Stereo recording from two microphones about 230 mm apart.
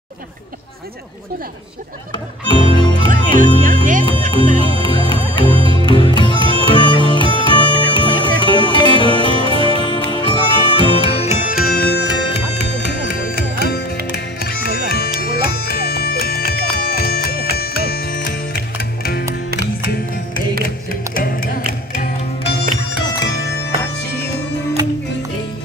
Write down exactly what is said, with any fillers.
そうだ。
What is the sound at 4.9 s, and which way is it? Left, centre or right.
Music, right.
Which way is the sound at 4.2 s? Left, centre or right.
Right.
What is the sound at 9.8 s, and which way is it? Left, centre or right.
Music, left.